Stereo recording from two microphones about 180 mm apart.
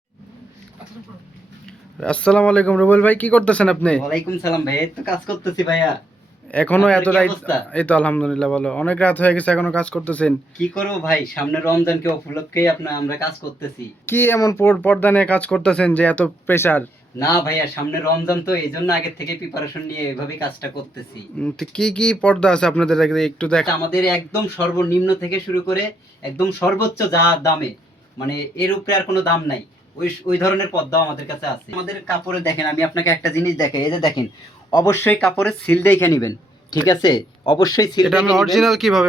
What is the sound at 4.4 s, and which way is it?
A man's voice, 15° left (ahead or behind).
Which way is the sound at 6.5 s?
10° left (ahead or behind).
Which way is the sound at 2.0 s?
5° left (ahead or behind).